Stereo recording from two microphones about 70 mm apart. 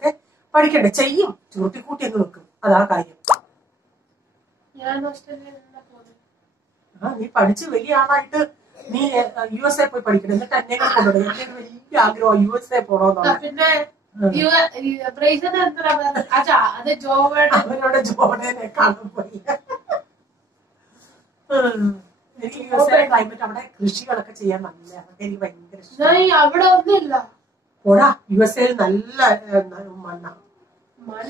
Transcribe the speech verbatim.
ഏഹ് പഠിക്കട്ടെ, ചെയ്യും, ചൂട്ടിക്കൂട്ടി അങ്ങ് വെക്കും. അതാ കാര്യം. ആ നീ പഠിച്ച് വലിയ ആളായിട്ട് നീ യു എസ് എ പോയി പഠിക്കണം. എന്നിട്ട് എന്നെ കൊണ്ടുപോയി. എനിക്ക് വലിയ ആഗ്രഹം യു എസ് എ പോണോന്നാണ്. അവരോട് ജോബേനെക്കാളും പോയി. എനിക്ക് യു എസ് എ ക്ലൈമറ്റ്, അവിടെ കൃഷികളൊക്കെ ചെയ്യാൻ നല്ല, അതൊക്കെ എനിക്ക് ഭയങ്കര ഇഷ്ടം. അവിടെ ഒന്നുമില്ല. പോടാ, യു എസ് എയിൽ നല്ല മണ്ണാണ്.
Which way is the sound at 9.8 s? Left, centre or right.
Right.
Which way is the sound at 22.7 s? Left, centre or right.
Right.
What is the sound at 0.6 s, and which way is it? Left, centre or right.
Speech, right.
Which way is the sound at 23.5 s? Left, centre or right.
Right.